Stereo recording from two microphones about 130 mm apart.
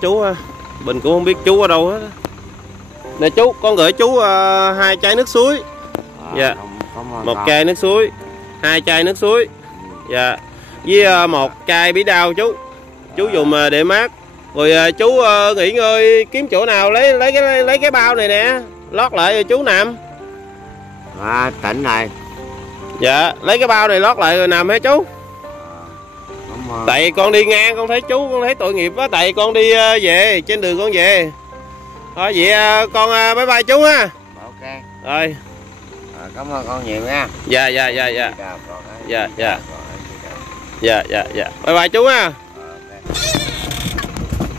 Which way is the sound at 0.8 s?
15° right (ahead or behind).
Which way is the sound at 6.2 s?
10° right (ahead or behind).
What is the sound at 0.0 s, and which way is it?
Speech, 25° right (ahead or behind).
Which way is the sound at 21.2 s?
10° right (ahead or behind).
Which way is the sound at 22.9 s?
Centre (ahead or behind).